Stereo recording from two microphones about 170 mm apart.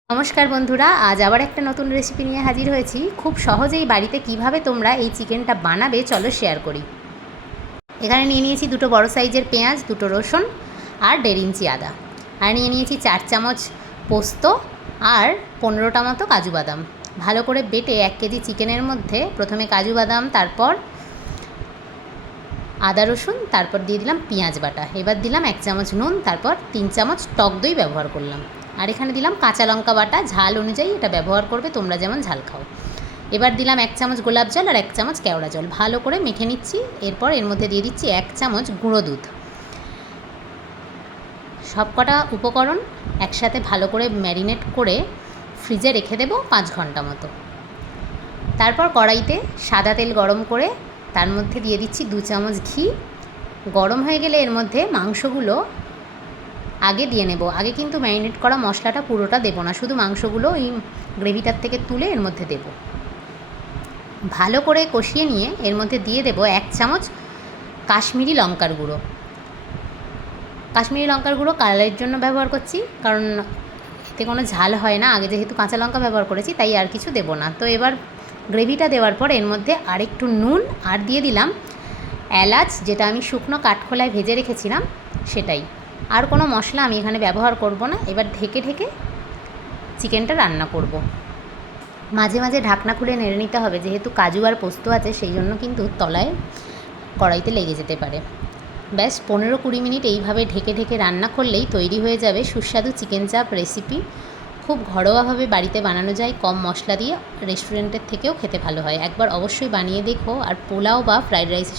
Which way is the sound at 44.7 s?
25° right (ahead or behind).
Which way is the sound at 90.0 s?
15° right (ahead or behind).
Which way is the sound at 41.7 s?
20° right (ahead or behind).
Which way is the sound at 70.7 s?
15° right (ahead or behind).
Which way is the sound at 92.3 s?
15° right (ahead or behind).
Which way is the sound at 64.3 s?
15° right (ahead or behind).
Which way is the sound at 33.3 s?
20° right (ahead or behind).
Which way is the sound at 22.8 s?
20° right (ahead or behind).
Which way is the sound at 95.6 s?
25° right (ahead or behind).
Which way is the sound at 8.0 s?
15° right (ahead or behind).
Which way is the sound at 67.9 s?
15° right (ahead or behind).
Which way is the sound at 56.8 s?
15° right (ahead or behind).